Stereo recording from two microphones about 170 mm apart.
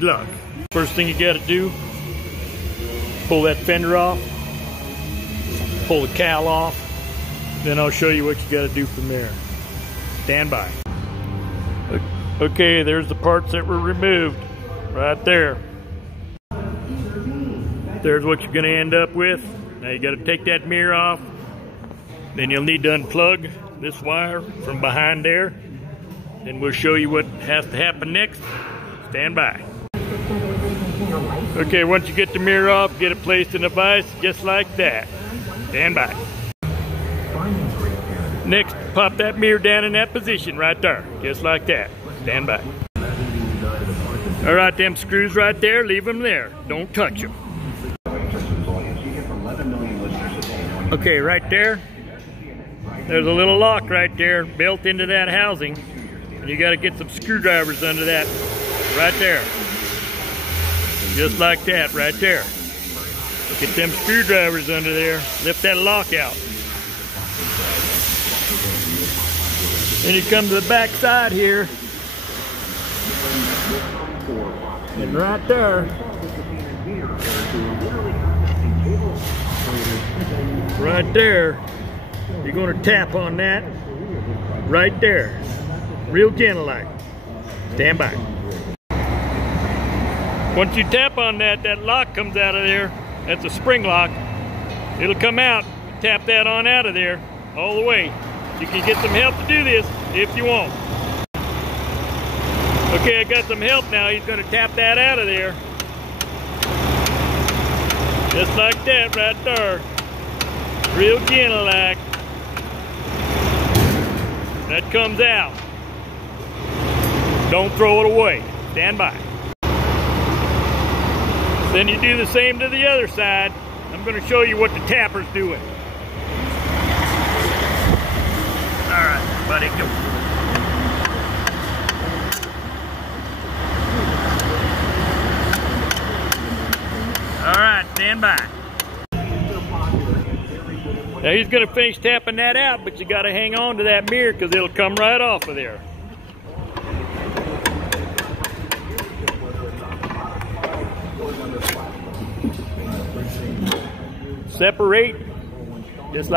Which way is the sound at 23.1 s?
15° left (ahead or behind).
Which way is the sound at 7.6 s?
20° left (ahead or behind).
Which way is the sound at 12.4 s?
5° left (ahead or behind).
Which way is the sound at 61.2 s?
5° right (ahead or behind).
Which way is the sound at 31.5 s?
Centre (ahead or behind).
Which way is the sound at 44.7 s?
Centre (ahead or behind).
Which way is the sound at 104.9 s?
5° right (ahead or behind).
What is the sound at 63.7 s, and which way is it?
Speech, 10° right (ahead or behind).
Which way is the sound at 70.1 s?
15° right (ahead or behind).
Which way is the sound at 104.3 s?
20° right (ahead or behind).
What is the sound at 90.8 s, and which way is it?
Speech, centre (ahead or behind).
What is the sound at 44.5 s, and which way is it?
Speech, centre (ahead or behind).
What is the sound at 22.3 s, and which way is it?
Speech, 10° right (ahead or behind).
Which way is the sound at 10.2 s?
20° left (ahead or behind).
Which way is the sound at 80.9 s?
15° right (ahead or behind).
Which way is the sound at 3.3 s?
10° right (ahead or behind).